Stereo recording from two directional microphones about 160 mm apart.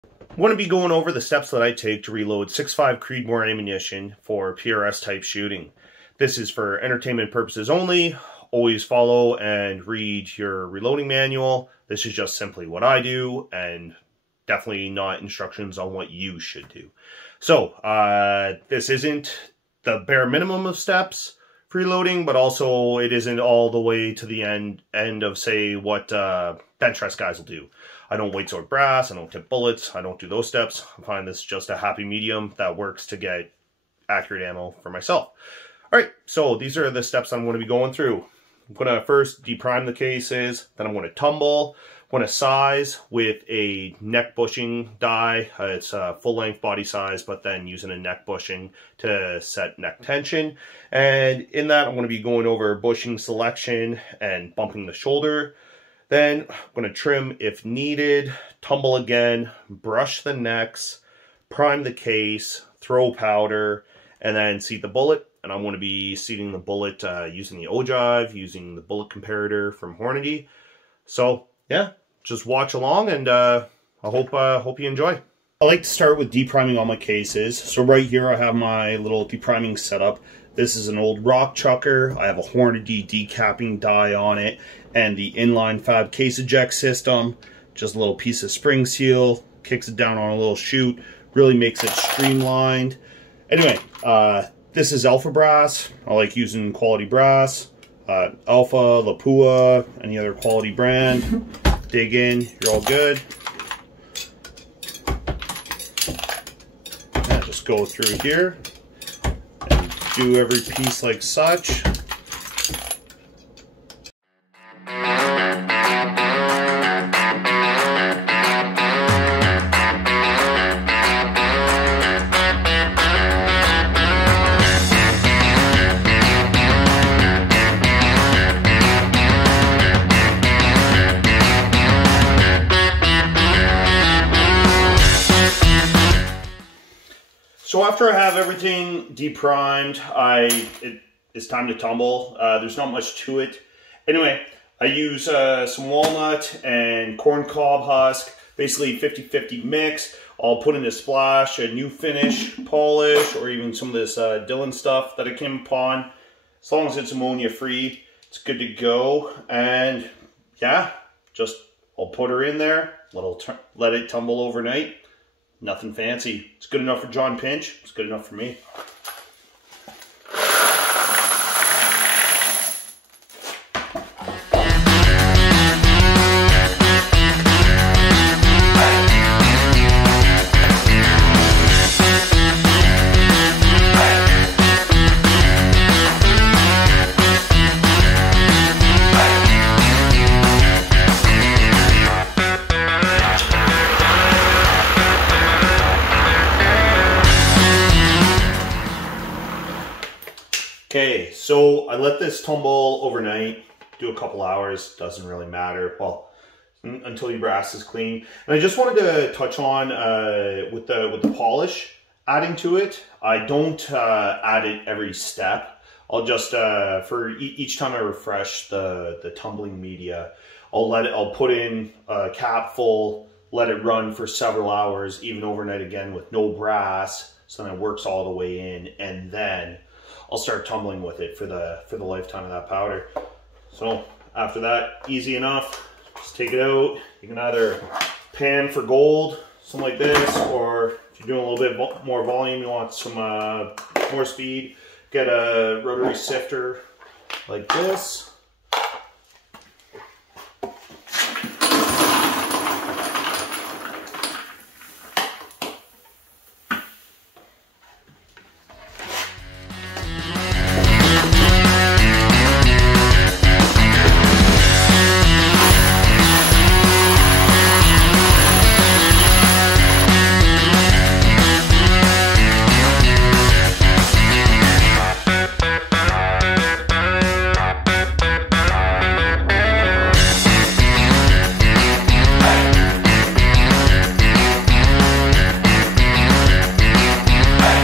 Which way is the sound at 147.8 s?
35° left (ahead or behind).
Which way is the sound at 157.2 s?
35° left (ahead or behind).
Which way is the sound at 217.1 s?
20° left (ahead or behind).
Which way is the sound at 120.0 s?
Centre (ahead or behind).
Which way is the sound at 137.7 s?
35° left (ahead or behind).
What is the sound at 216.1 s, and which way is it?
Speech, 35° left (ahead or behind).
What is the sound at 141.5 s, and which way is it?
Speech, 35° left (ahead or behind).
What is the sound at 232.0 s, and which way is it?
Speech, 35° left (ahead or behind).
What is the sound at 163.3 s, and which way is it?
Speech, 40° left (ahead or behind).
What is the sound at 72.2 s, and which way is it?
Speech, 15° right (ahead or behind).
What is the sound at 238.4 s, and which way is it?
Speech, 25° left (ahead or behind).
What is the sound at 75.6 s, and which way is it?
Speech, 60° right (ahead or behind).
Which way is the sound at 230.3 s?
35° left (ahead or behind).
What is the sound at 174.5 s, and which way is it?
Music, centre (ahead or behind).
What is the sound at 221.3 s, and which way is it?
Speech, 30° left (ahead or behind).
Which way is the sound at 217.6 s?
35° left (ahead or behind).